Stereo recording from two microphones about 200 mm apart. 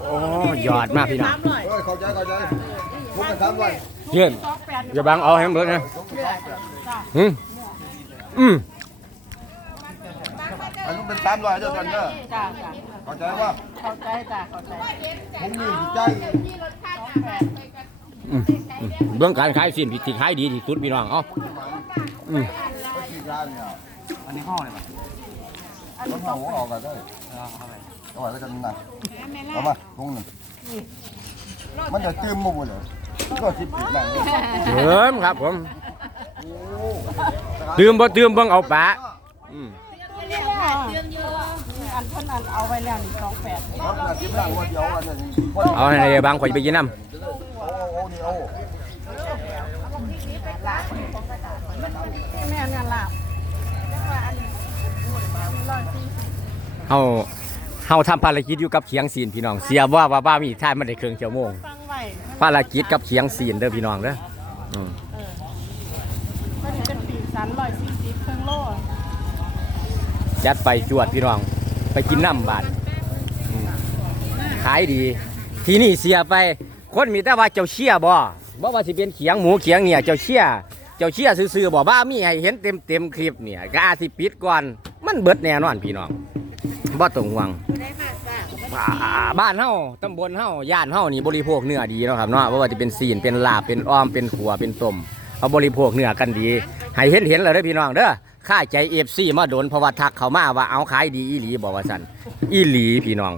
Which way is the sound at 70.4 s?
15° right (ahead or behind).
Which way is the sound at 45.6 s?
10° right (ahead or behind).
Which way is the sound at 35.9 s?
35° right (ahead or behind).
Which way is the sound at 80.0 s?
10° left (ahead or behind).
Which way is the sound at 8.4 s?
15° right (ahead or behind).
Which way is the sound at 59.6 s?
5° left (ahead or behind).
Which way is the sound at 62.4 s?
10° right (ahead or behind).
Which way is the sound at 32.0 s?
20° left (ahead or behind).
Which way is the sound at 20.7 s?
30° right (ahead or behind).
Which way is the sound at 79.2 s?
10° left (ahead or behind).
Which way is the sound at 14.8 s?
20° left (ahead or behind).